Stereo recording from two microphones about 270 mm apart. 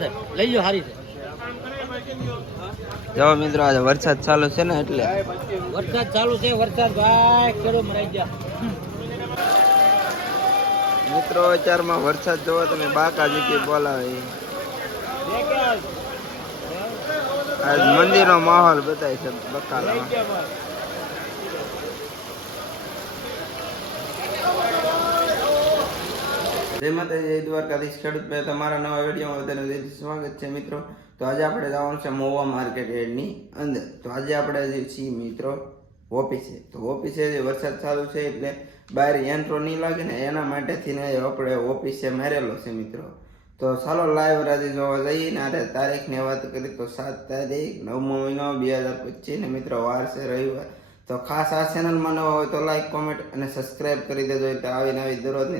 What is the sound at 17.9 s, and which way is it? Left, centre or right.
Speech, centre.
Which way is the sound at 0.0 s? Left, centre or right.
Centre.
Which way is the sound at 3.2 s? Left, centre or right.
Centre.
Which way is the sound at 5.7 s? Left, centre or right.
Right.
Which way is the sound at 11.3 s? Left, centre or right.
Centre.